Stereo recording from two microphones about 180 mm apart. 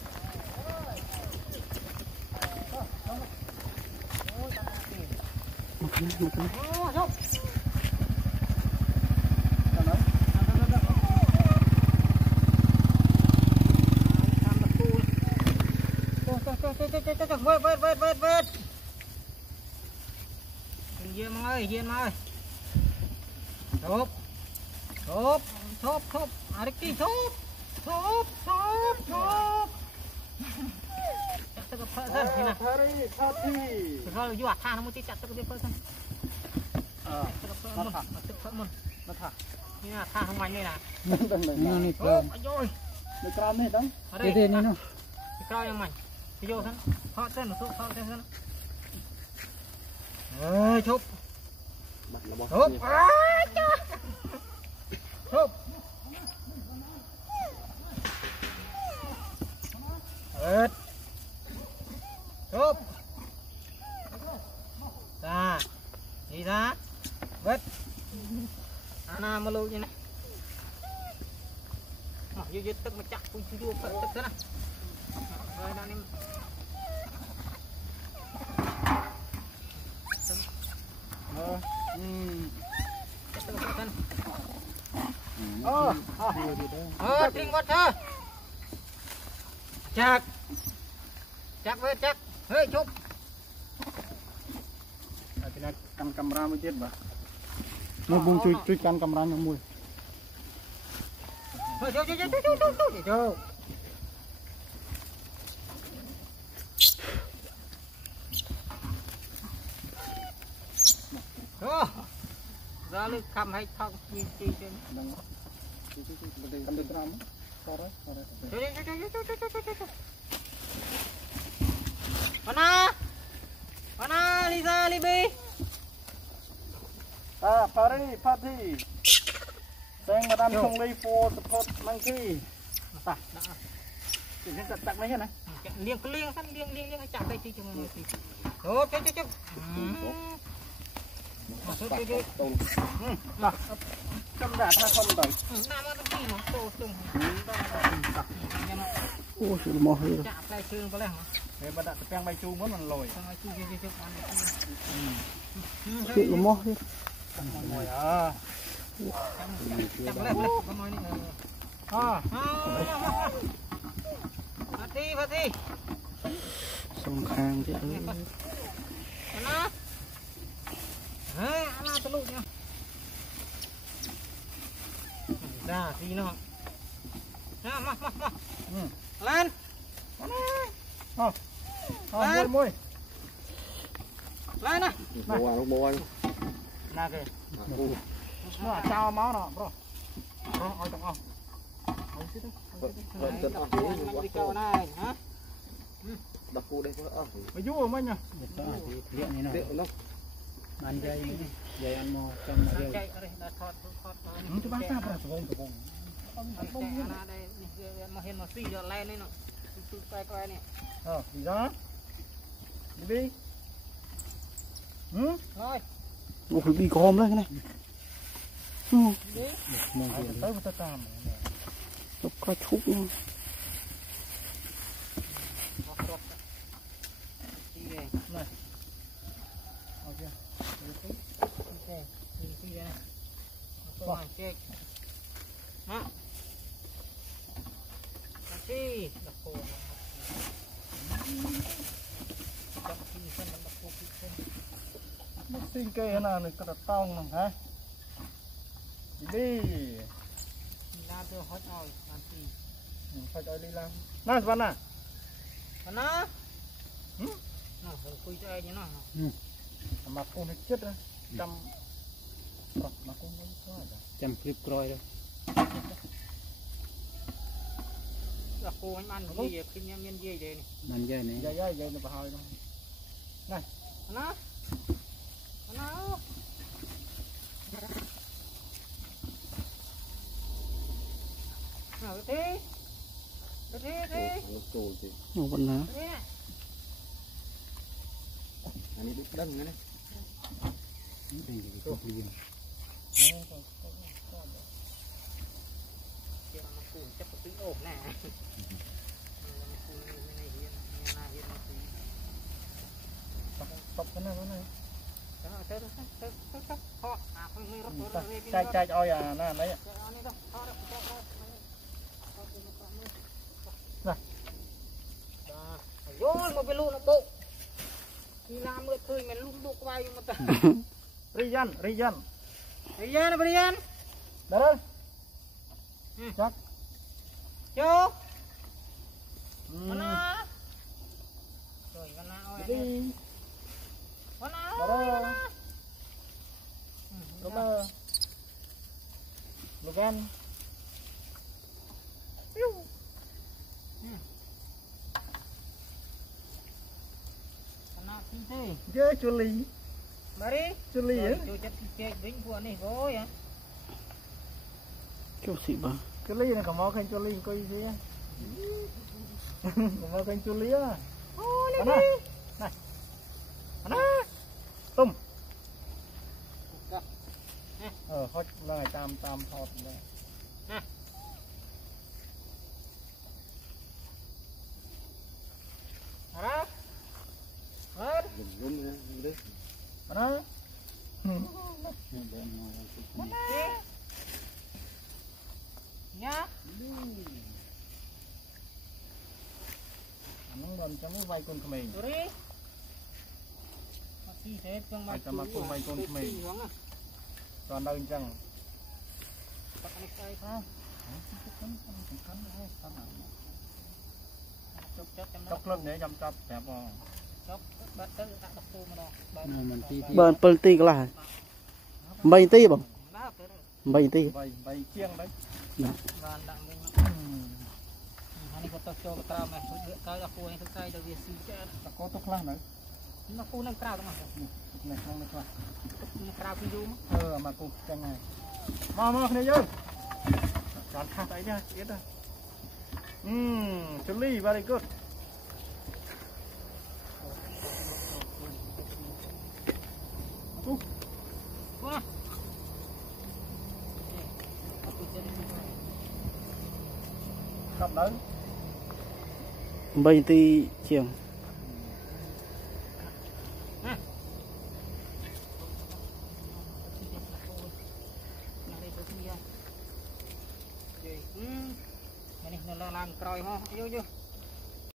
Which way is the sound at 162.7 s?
10° right (ahead or behind).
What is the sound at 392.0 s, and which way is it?
Speech, 40° right (ahead or behind).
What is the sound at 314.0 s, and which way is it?
Speech, 15° right (ahead or behind).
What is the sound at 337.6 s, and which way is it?
Speech, 25° right (ahead or behind).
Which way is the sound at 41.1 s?
30° left (ahead or behind).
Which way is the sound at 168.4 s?
10° right (ahead or behind).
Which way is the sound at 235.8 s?
5° left (ahead or behind).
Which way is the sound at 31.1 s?
5° right (ahead or behind).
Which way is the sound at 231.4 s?
10° left (ahead or behind).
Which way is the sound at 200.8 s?
60° left (ahead or behind).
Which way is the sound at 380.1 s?
30° left (ahead or behind).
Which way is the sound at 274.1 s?
15° right (ahead or behind).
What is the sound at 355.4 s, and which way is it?
Speech, 10° right (ahead or behind).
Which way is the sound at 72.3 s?
Centre (ahead or behind).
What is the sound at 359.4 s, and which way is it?
Speech, 15° right (ahead or behind).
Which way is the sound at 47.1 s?
10° right (ahead or behind).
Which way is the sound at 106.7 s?
Centre (ahead or behind).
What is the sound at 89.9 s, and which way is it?
Speech, centre (ahead or behind).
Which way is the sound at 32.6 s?
60° right (ahead or behind).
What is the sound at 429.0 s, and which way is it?
Speech, 5° right (ahead or behind).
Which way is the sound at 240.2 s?
Centre (ahead or behind).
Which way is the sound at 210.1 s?
5° right (ahead or behind).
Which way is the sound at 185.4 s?
60° left (ahead or behind).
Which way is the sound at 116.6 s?
55° left (ahead or behind).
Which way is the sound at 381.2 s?
30° left (ahead or behind).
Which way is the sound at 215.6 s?
20° right (ahead or behind).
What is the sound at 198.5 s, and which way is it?
Speech, 50° left (ahead or behind).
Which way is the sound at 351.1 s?
Centre (ahead or behind).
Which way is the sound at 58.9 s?
Centre (ahead or behind).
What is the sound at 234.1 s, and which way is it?
Speech, 15° right (ahead or behind).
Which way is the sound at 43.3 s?
45° left (ahead or behind).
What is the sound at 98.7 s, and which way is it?
Speech, 45° right (ahead or behind).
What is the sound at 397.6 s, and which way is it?
Cricket, centre (ahead or behind).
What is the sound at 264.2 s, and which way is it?
Speech, 50° left (ahead or behind).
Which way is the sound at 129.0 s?
5° left (ahead or behind).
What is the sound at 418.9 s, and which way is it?
Snake, centre (ahead or behind).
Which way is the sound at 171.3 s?
Centre (ahead or behind).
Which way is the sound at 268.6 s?
Centre (ahead or behind).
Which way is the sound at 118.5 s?
Centre (ahead or behind).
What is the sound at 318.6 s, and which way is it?
Speech, 5° right (ahead or behind).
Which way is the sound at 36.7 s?
Centre (ahead or behind).